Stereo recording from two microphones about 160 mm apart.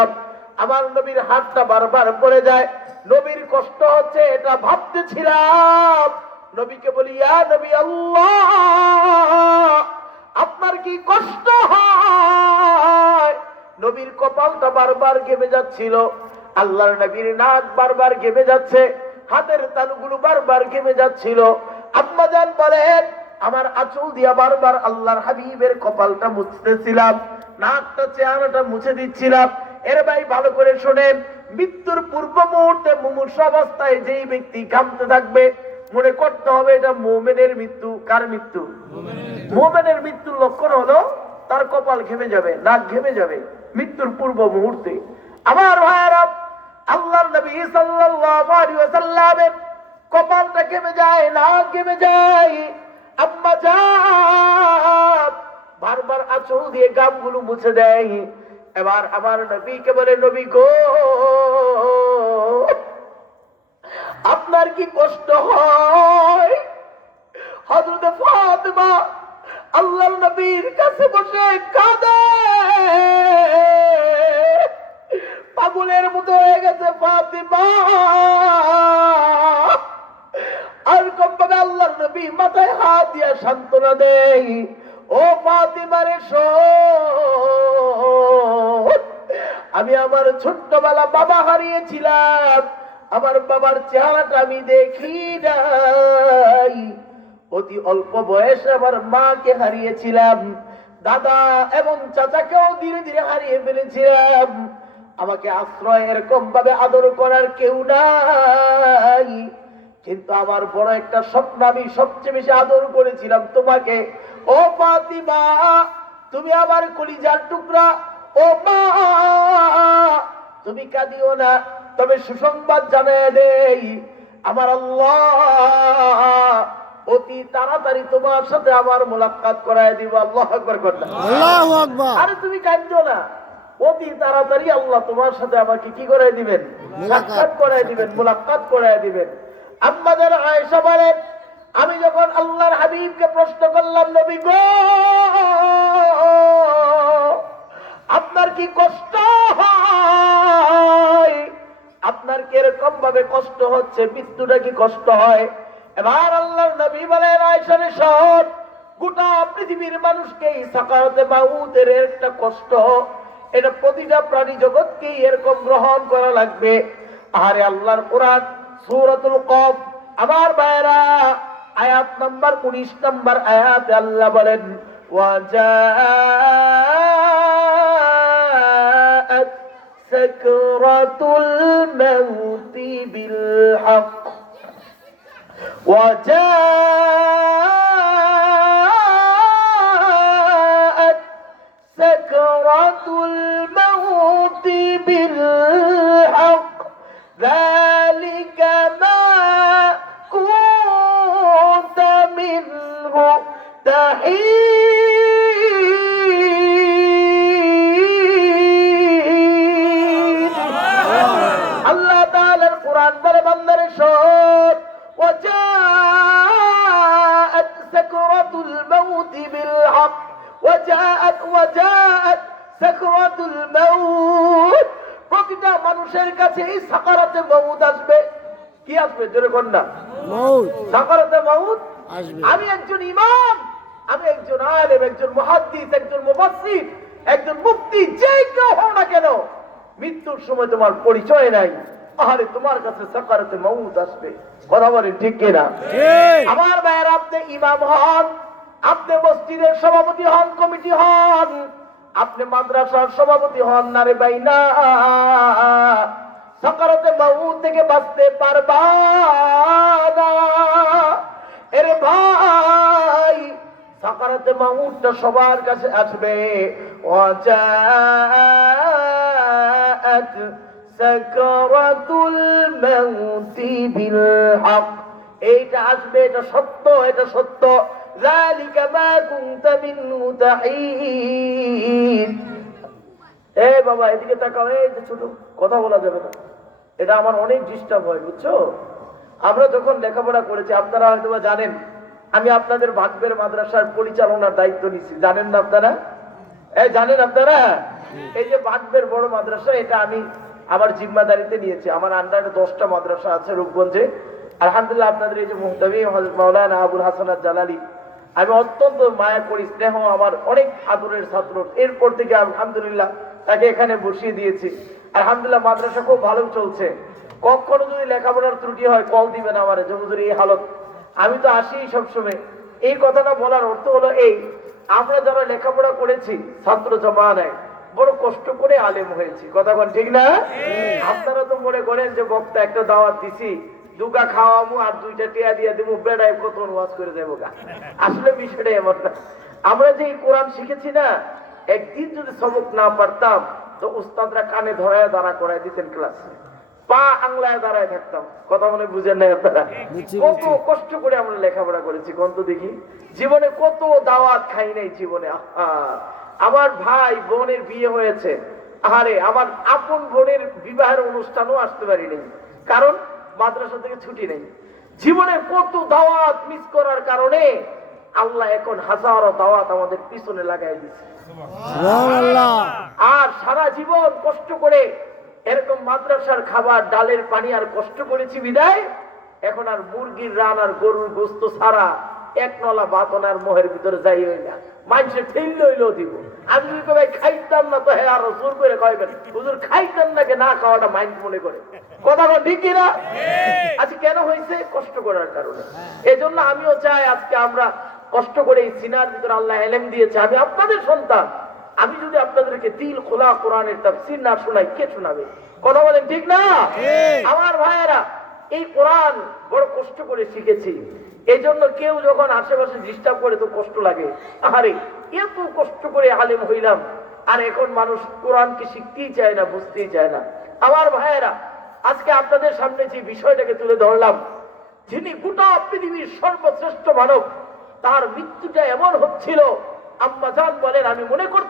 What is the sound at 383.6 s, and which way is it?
A man's voice, 40° right (ahead or behind).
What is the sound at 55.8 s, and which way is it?
A man's voice, 40° right (ahead or behind).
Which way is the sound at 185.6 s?
35° right (ahead or behind).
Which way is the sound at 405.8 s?
40° right (ahead or behind).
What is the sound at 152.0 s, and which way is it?
A man's voice, 35° right (ahead or behind).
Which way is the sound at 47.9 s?
15° right (ahead or behind).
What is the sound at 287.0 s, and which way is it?
A man's voice, 35° right (ahead or behind).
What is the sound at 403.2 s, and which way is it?
A man's voice, 35° right (ahead or behind).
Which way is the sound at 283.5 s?
35° right (ahead or behind).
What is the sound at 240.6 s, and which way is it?
A man's voice, 35° right (ahead or behind).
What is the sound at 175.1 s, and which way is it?
Music, 35° right (ahead or behind).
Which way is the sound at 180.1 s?
35° right (ahead or behind).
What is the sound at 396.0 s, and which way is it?
A man's voice, 35° right (ahead or behind).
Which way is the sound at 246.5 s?
35° right (ahead or behind).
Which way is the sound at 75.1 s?
35° right (ahead or behind).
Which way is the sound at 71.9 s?
35° right (ahead or behind).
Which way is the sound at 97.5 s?
35° right (ahead or behind).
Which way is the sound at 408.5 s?
40° right (ahead or behind).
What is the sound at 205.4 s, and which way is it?
Music, 35° right (ahead or behind).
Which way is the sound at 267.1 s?
35° right (ahead or behind).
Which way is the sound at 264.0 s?
35° right (ahead or behind).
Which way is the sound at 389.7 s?
40° right (ahead or behind).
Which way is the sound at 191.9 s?
35° right (ahead or behind).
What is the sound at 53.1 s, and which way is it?
Music, 35° right (ahead or behind).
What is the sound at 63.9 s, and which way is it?
A man's voice, 35° right (ahead or behind).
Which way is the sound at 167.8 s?
35° right (ahead or behind).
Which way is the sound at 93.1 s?
35° right (ahead or behind).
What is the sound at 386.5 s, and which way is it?
A man's voice, 40° right (ahead or behind).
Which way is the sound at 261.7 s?
35° right (ahead or behind).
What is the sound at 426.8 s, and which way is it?
Speech, 40° right (ahead or behind).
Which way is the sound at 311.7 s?
35° right (ahead or behind).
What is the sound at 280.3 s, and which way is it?
A man's voice, 35° right (ahead or behind).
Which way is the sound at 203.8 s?
35° right (ahead or behind).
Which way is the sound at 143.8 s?
35° right (ahead or behind).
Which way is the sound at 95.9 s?
35° right (ahead or behind).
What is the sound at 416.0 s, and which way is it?
Speech, 40° right (ahead or behind).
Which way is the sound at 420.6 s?
40° right (ahead or behind).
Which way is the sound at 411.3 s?
35° right (ahead or behind).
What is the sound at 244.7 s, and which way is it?
A man's voice, 35° right (ahead or behind).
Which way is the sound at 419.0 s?
40° right (ahead or behind).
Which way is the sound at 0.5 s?
35° right (ahead or behind).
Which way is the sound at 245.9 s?
10° right (ahead or behind).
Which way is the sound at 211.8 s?
35° right (ahead or behind).